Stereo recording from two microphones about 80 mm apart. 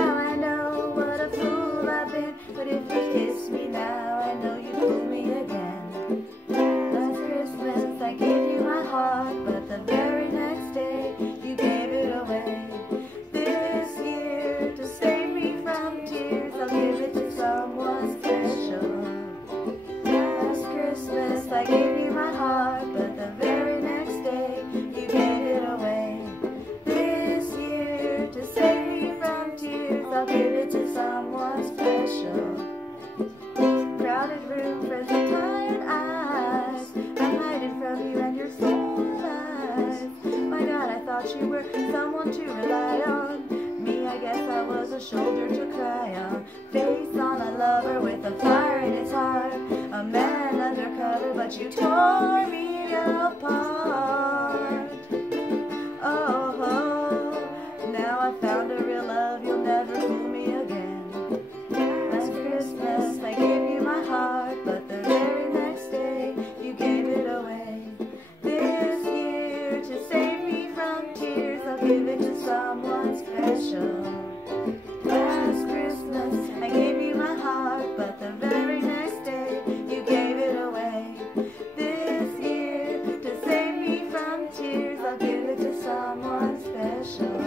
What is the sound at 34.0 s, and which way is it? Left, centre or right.
Music, left.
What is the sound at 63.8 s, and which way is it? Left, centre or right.
Music, centre.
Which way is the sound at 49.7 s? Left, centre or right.
Centre.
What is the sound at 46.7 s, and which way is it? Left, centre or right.
Music, centre.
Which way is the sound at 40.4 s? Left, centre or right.
Centre.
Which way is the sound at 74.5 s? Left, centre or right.
Centre.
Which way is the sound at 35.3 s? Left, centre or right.
Centre.